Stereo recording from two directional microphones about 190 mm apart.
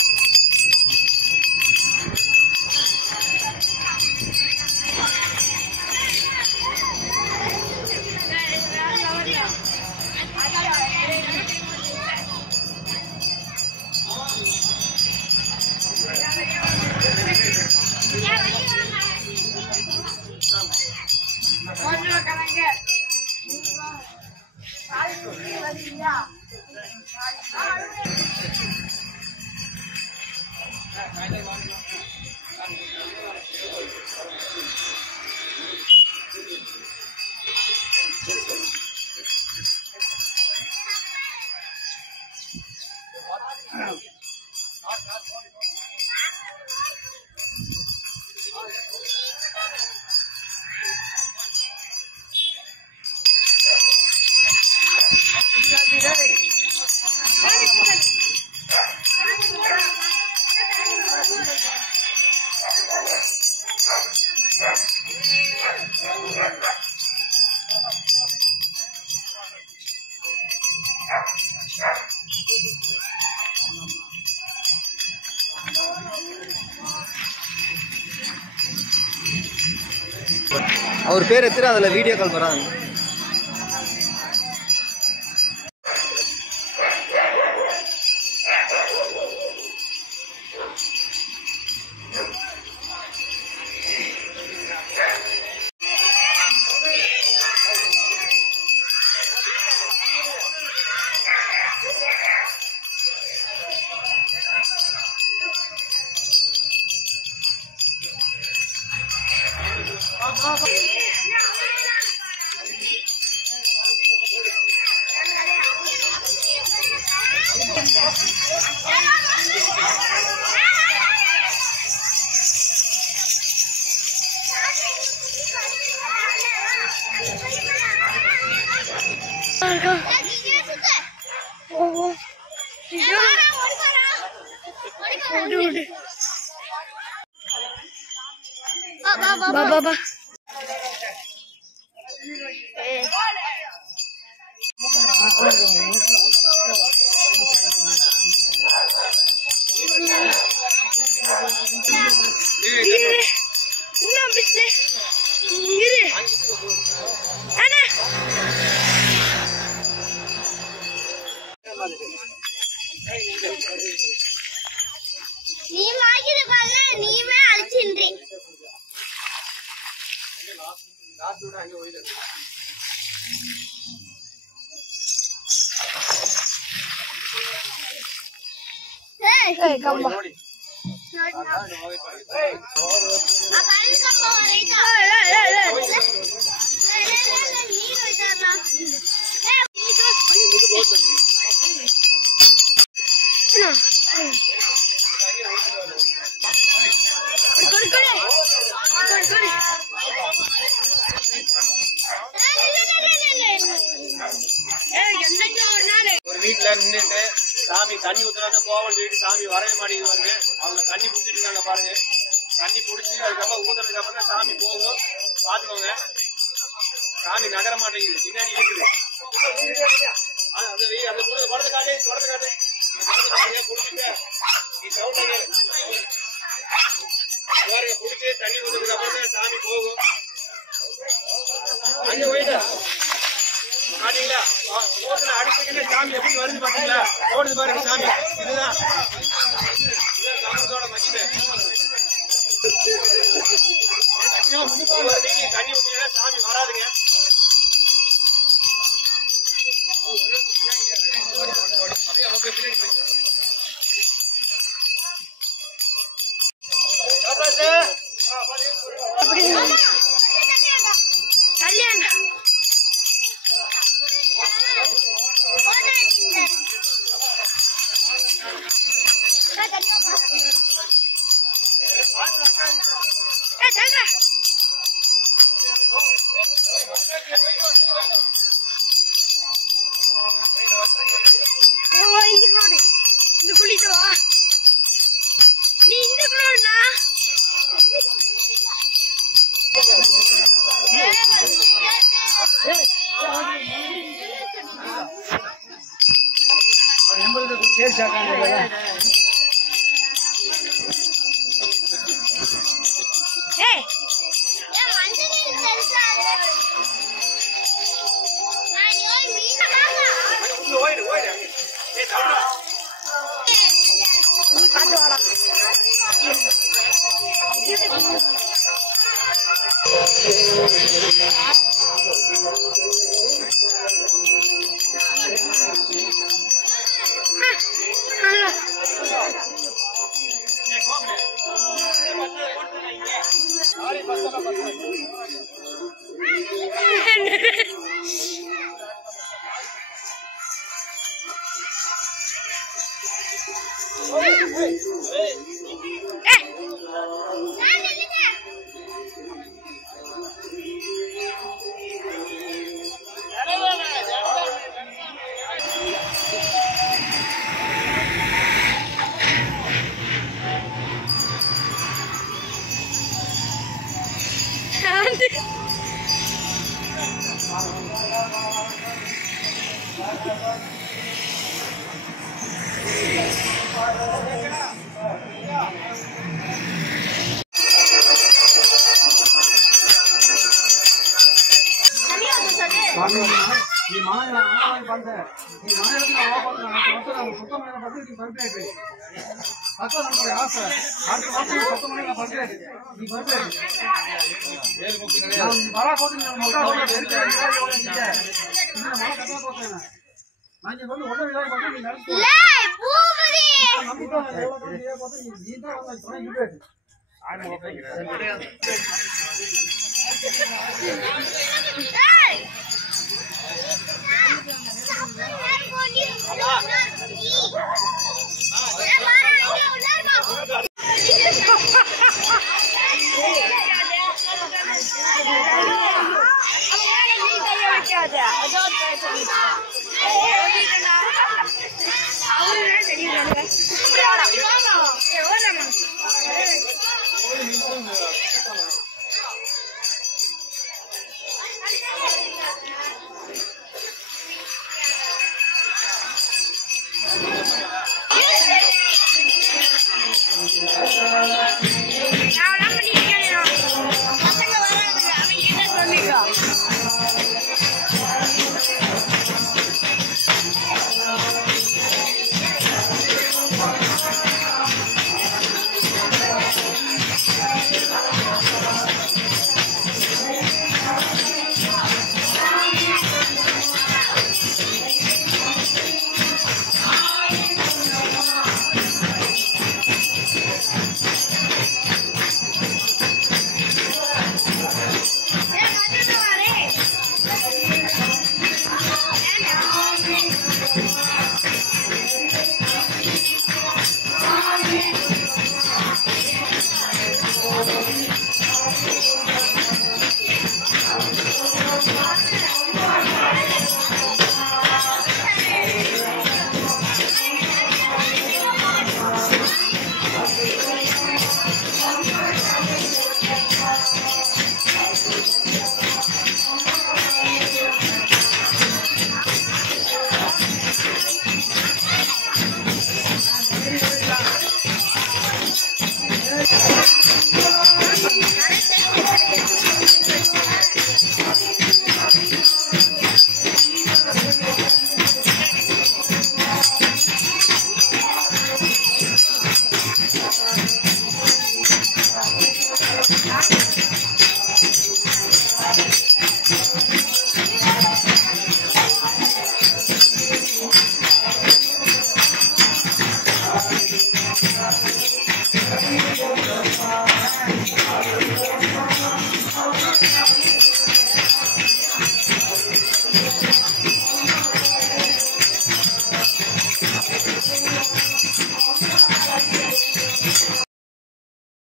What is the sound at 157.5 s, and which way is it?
Music, 5° left (ahead or behind).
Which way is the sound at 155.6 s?
Centre (ahead or behind).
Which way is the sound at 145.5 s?
25° left (ahead or behind).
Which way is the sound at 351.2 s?
40° left (ahead or behind).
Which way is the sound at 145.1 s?
25° left (ahead or behind).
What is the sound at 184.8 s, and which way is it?
Speech, centre (ahead or behind).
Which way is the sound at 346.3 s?
Centre (ahead or behind).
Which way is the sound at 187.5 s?
65° right (ahead or behind).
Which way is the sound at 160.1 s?
10° left (ahead or behind).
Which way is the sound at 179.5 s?
Centre (ahead or behind).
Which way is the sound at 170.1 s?
5° left (ahead or behind).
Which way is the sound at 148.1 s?
35° left (ahead or behind).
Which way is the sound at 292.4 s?
20° left (ahead or behind).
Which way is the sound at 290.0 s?
35° left (ahead or behind).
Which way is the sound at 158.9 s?
40° right (ahead or behind).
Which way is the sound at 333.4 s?
15° left (ahead or behind).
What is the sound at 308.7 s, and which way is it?
Music, 30° right (ahead or behind).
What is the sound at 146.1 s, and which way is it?
Bell, centre (ahead or behind).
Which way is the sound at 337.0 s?
Centre (ahead or behind).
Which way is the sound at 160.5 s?
Centre (ahead or behind).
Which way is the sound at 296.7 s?
Centre (ahead or behind).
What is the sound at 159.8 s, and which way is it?
Music, 5° right (ahead or behind).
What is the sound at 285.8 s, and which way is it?
Jingle bell, centre (ahead or behind).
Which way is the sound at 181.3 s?
Centre (ahead or behind).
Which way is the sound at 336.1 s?
35° left (ahead or behind).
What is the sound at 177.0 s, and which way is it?
Water, 5° left (ahead or behind).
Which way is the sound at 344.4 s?
35° left (ahead or behind).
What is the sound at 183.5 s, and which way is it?
Music, 25° right (ahead or behind).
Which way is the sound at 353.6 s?
Centre (ahead or behind).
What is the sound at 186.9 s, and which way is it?
Children playing, 50° right (ahead or behind).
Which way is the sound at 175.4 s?
Centre (ahead or behind).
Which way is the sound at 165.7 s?
55° right (ahead or behind).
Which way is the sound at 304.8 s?
20° right (ahead or behind).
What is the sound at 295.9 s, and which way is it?
Bicycle bell, 10° left (ahead or behind).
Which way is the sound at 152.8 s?
5° left (ahead or behind).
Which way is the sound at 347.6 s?
45° left (ahead or behind).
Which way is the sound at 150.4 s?
35° left (ahead or behind).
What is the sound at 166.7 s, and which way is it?
Child singing, 70° right (ahead or behind).